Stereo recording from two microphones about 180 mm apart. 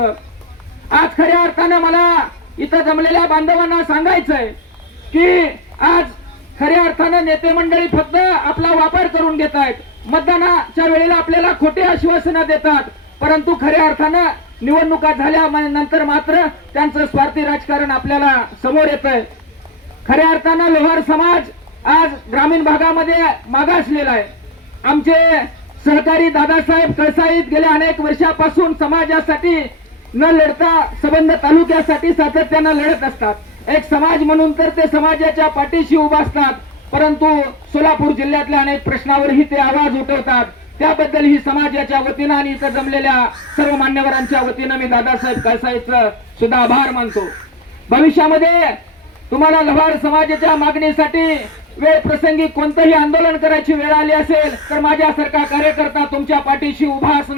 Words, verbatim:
आज खऱ्या अर्थाने मला इथं जमलेल्या बांधवांना सांगायचंय की आज खऱ्या अर्थाने नेते मंडळी फक्त आपला वापर करून घेत आहेत. मतदानाच्या वेळेला आपल्याला खोटे आश्वासनं देतात, परंतु खऱ्या अर्थानं निवडणुका झाल्यानंतर मात्र त्यांचं स्वार्थी राजकारण आपल्याला समोर येतंय. खऱ्या अर्थानं लोहार समाज आज ग्रामीण भागामध्ये मागासलेला आहे. आमचे सहकारी दादासाहेब कळसाईत गेल्या अनेक वर्षापासून समाजासाठी न लढता संबंध तालुक्यासाठी सातत्यानं लढत असतात. एक समाज म्हणून तर ते समाजाच्या पाठीशी उभा असतात, परंतु सोलापूर जिल्ह्यातल्या अनेक प्रश्नावरही ते आवाज उठवतात. त्याबद्दल ही समाजाच्या वतीनं आणि इथं जमलेल्या सर्व मान्यवरांच्या वतीनं मी दादासाहेब कळसाईचं सुद्धा आभार मानतो. भविष्यामध्ये तुम्हाला लोहार समाजाच्या मागणीसाठी वेळ प्रसंगी कोणतंही आंदोलन करायची वेळ आली असेल तर माझ्यासारखा कार्यकर्ता तुमच्या पाठीशी उभा असणार.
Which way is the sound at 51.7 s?
50° left (ahead or behind).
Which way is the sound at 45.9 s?
50° left (ahead or behind).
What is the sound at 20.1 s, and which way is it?
A man's voice, 50° left (ahead or behind).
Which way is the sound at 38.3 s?
50° left (ahead or behind).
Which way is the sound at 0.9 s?
50° left (ahead or behind).